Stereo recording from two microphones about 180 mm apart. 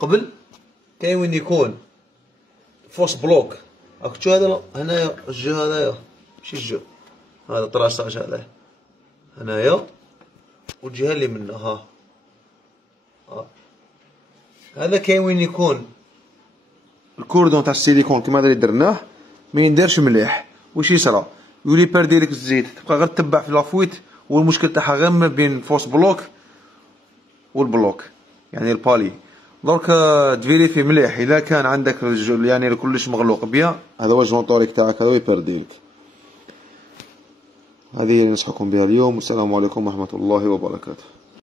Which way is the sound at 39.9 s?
10° right (ahead or behind).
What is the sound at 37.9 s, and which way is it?
Speech, 40° right (ahead or behind).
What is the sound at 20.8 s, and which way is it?
A man's voice, 10° right (ahead or behind).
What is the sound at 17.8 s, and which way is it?
Speech, 25° right (ahead or behind).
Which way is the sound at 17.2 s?
10° right (ahead or behind).